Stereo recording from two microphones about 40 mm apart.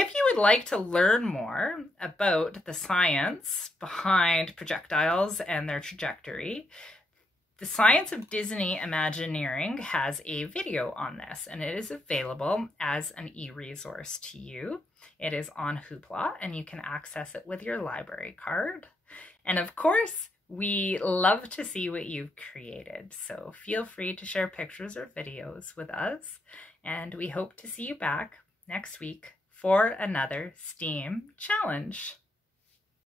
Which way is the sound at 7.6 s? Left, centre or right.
Centre.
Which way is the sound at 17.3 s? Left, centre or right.
Left.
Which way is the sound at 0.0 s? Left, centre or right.
Left.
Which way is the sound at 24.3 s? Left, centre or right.
Left.